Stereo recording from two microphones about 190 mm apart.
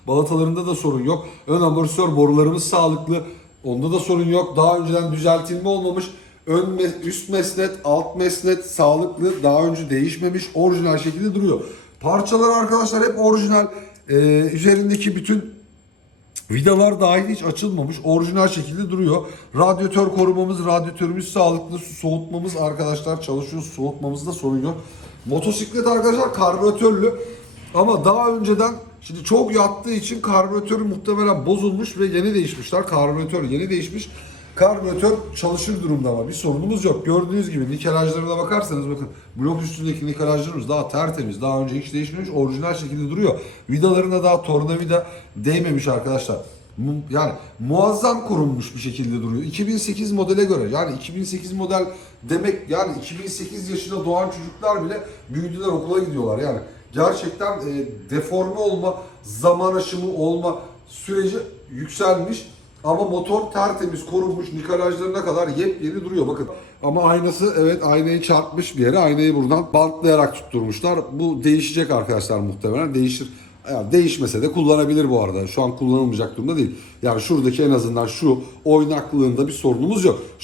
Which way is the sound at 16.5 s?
50° left (ahead or behind).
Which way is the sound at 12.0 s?
35° left (ahead or behind).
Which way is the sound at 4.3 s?
45° left (ahead or behind).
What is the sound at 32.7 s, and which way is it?
A man's voice, 50° left (ahead or behind).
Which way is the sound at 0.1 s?
40° left (ahead or behind).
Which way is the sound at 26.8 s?
45° left (ahead or behind).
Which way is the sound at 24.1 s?
Centre (ahead or behind).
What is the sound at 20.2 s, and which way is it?
A man's voice, 35° left (ahead or behind).